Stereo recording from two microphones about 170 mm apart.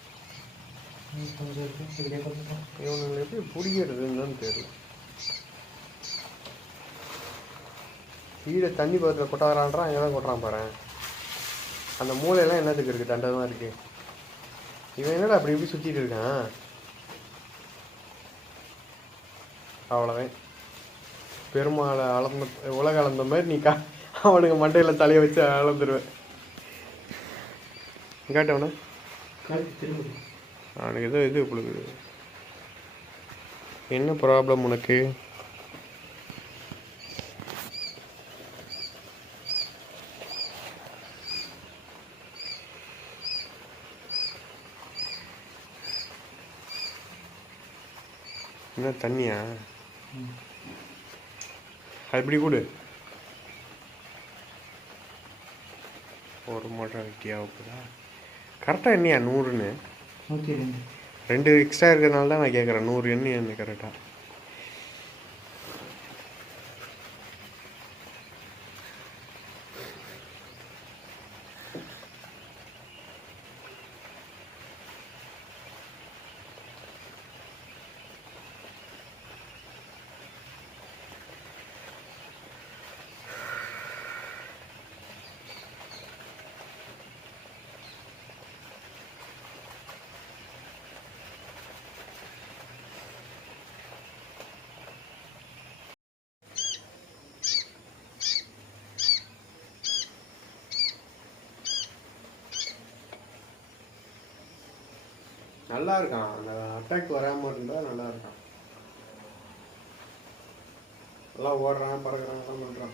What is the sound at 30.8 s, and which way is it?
Speech, 5° left (ahead or behind).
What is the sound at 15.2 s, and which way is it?
Speech, 5° left (ahead or behind).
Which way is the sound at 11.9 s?
15° left (ahead or behind).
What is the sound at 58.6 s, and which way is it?
Speech, 10° left (ahead or behind).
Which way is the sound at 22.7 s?
5° left (ahead or behind).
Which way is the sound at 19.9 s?
5° left (ahead or behind).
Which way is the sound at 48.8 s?
15° left (ahead or behind).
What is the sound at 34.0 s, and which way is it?
Speech, 25° left (ahead or behind).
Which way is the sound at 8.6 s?
15° left (ahead or behind).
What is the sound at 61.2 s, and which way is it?
Speech, 15° left (ahead or behind).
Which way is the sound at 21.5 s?
5° left (ahead or behind).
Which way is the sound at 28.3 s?
Centre (ahead or behind).